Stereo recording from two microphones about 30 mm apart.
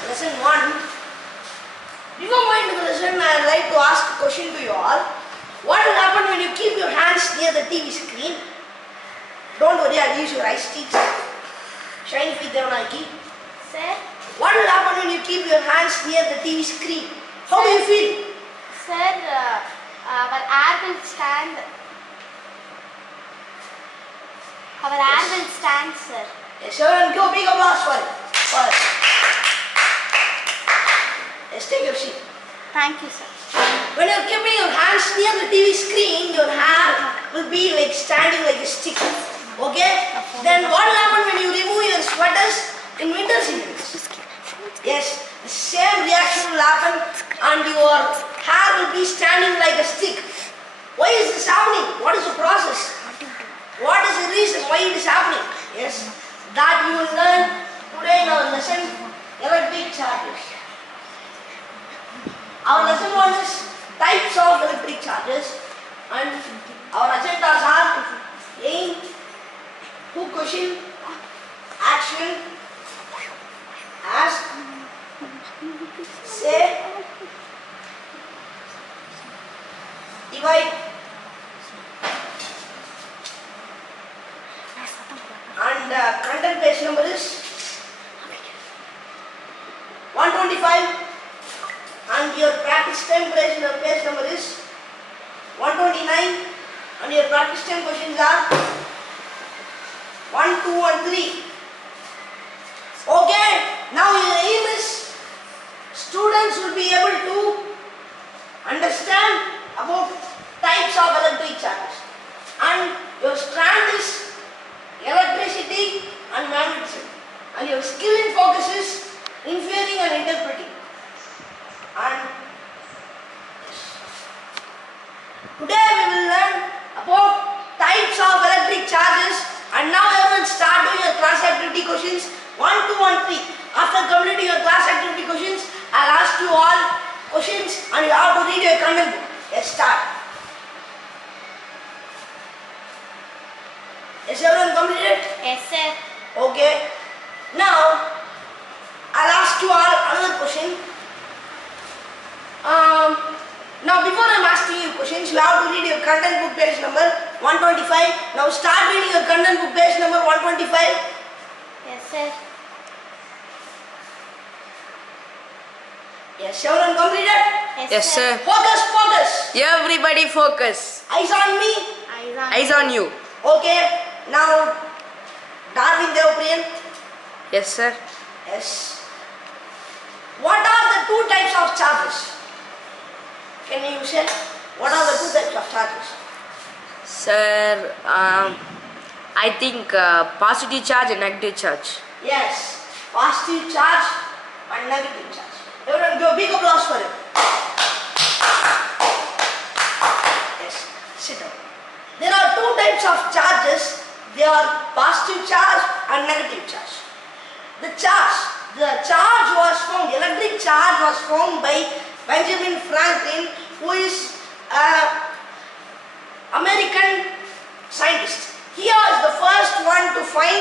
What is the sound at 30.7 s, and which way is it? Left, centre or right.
Clapping, centre.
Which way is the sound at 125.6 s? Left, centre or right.
Centre.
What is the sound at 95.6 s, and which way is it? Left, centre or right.
A woman's voice, centre.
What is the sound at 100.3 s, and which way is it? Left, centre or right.
A man's voice, centre.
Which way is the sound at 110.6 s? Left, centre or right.
Centre.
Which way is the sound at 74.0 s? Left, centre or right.
Centre.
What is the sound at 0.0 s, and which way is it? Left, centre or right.
Speech, centre.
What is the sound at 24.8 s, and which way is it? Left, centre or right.
A child's voice, centre.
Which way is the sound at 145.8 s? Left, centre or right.
Centre.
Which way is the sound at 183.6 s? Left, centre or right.
Centre.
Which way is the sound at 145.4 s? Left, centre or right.
Centre.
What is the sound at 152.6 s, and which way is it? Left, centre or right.
A woman's voice, centre.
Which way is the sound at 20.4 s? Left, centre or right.
Right.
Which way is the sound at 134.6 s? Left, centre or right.
Centre.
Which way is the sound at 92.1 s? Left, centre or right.
Centre.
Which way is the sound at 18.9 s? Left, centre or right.
Right.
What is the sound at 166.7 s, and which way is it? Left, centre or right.
A man's voice, centre.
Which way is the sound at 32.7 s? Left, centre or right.
Right.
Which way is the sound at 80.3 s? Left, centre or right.
Centre.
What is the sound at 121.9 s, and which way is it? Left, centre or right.
A woman's voice, centre.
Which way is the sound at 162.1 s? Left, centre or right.
Right.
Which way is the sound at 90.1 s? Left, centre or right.
Centre.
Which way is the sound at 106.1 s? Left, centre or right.
Centre.